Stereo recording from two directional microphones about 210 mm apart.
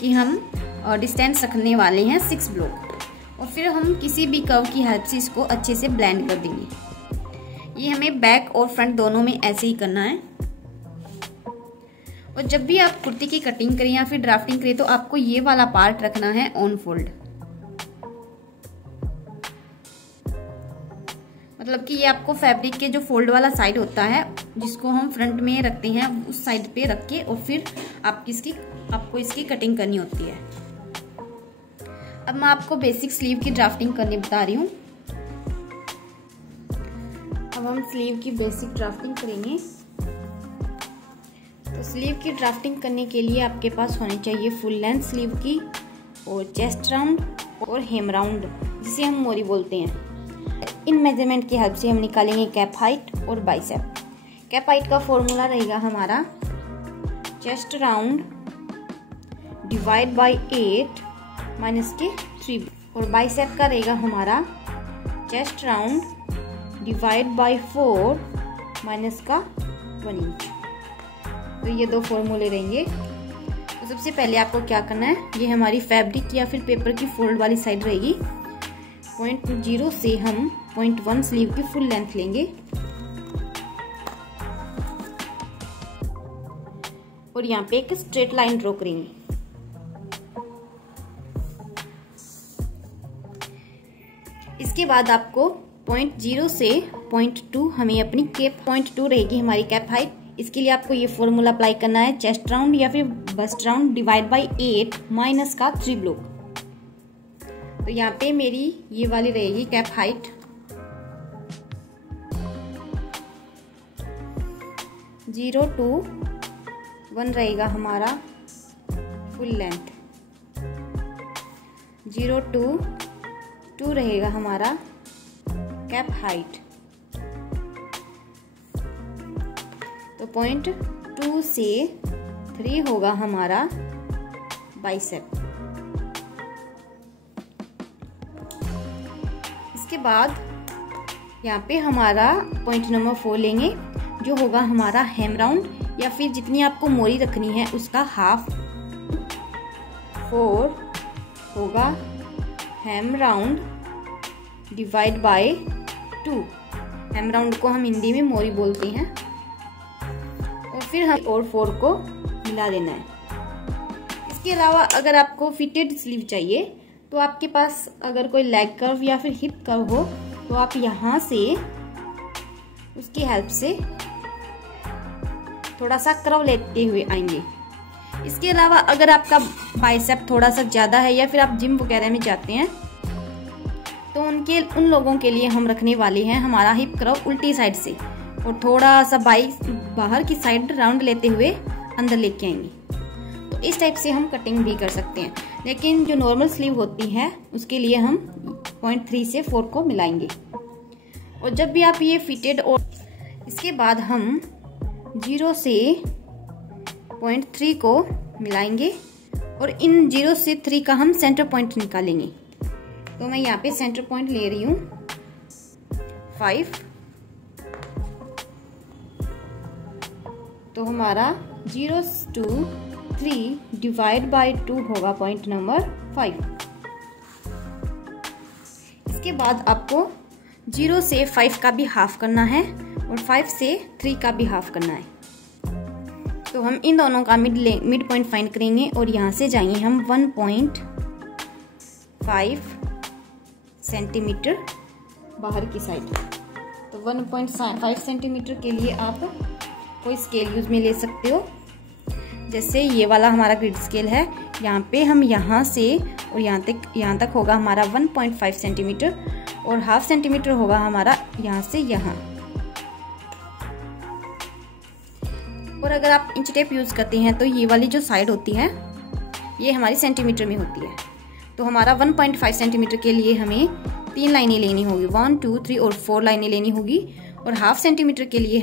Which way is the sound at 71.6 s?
35° left (ahead or behind).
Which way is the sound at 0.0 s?
50° left (ahead or behind).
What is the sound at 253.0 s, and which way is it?
Speech, 40° left (ahead or behind).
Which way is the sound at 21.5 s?
45° left (ahead or behind).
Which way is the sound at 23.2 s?
50° left (ahead or behind).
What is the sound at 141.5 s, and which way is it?
A woman's voice, 40° left (ahead or behind).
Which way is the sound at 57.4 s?
30° left (ahead or behind).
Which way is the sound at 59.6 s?
35° left (ahead or behind).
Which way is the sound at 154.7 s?
35° left (ahead or behind).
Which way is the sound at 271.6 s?
45° left (ahead or behind).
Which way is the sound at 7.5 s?
50° left (ahead or behind).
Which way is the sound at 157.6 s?
40° left (ahead or behind).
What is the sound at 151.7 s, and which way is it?
A woman's voice, 35° left (ahead or behind).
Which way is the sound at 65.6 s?
35° left (ahead or behind).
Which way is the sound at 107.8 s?
35° left (ahead or behind).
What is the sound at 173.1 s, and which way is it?
A woman's voice, 35° left (ahead or behind).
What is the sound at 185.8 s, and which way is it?
A woman's voice, 35° left (ahead or behind).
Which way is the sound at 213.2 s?
35° left (ahead or behind).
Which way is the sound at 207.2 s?
40° left (ahead or behind).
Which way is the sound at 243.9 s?
40° left (ahead or behind).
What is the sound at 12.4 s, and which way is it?
A woman's voice, 45° left (ahead or behind).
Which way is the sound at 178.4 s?
45° left (ahead or behind).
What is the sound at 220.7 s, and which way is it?
A woman's voice, 35° left (ahead or behind).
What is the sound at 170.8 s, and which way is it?
A woman's voice, 30° left (ahead or behind).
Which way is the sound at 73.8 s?
40° left (ahead or behind).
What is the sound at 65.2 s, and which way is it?
Music, 35° left (ahead or behind).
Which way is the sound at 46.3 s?
25° left (ahead or behind).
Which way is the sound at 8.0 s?
50° left (ahead or behind).